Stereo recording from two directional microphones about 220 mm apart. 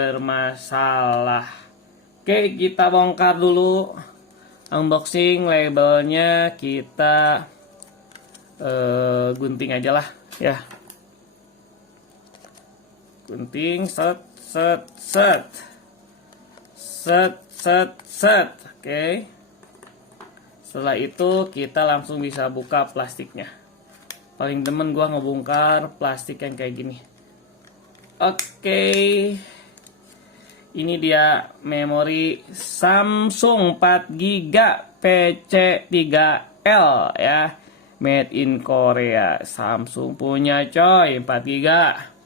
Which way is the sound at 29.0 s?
50° left (ahead or behind).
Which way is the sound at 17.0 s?
50° left (ahead or behind).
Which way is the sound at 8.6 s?
50° left (ahead or behind).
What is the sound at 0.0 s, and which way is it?
Speech, 50° left (ahead or behind).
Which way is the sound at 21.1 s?
50° left (ahead or behind).